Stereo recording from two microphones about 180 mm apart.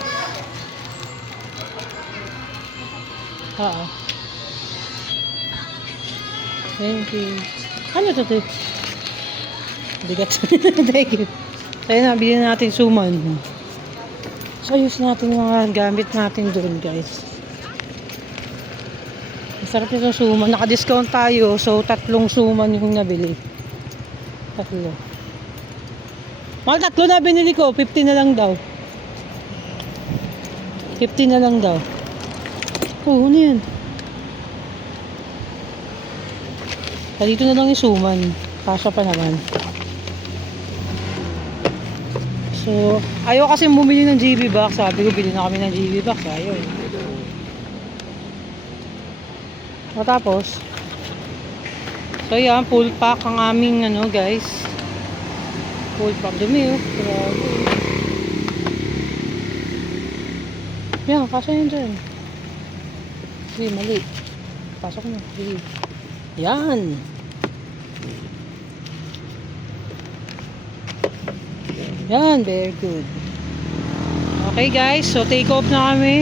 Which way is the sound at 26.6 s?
30° right (ahead or behind).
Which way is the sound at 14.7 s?
30° right (ahead or behind).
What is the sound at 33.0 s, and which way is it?
Speech, 45° right (ahead or behind).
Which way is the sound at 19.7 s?
30° right (ahead or behind).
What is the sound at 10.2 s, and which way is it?
Speech, 30° right (ahead or behind).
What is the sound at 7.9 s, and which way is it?
Speech, 35° right (ahead or behind).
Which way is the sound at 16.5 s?
35° right (ahead or behind).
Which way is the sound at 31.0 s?
35° right (ahead or behind).